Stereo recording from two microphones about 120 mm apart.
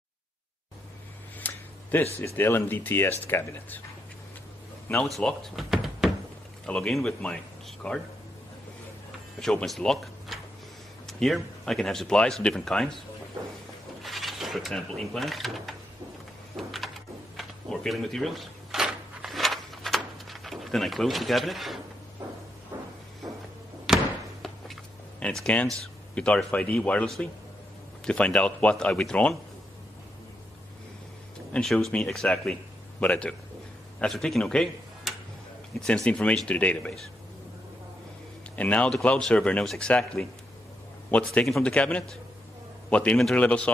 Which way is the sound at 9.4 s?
5° left (ahead or behind).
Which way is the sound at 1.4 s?
15° left (ahead or behind).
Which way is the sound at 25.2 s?
10° left (ahead or behind).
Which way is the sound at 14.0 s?
Centre (ahead or behind).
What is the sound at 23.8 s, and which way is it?
Slam, centre (ahead or behind).